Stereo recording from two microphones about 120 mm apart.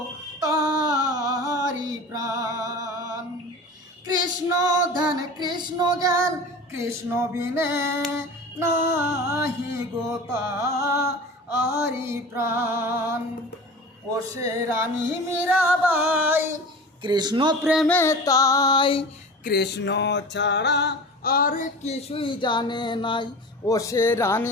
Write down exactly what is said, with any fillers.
তারি প্রাণ। কৃষ্ণ ধ্যান কৃষ্ণ জ্ঞান কৃষ্ণ বিনে নাহি গো তারি প্রাণ। ও সে রানী মীরাবাই কৃষ্ণ প্রেমে তাই, কৃষ্ণ ছাড়া আর কিছুই জানে নাই। ও সে রানী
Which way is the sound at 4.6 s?
35° right (ahead or behind).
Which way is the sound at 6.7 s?
20° right (ahead or behind).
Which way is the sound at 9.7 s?
25° right (ahead or behind).